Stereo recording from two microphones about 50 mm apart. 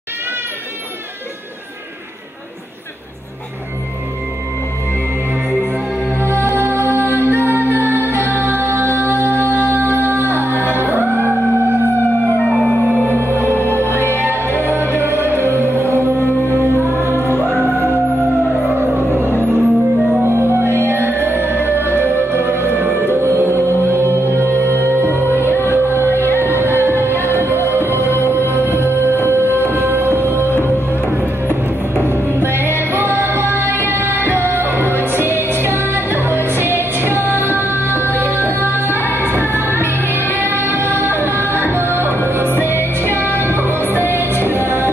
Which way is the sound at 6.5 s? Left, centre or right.
Right.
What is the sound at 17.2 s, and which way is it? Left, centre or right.
Music, left.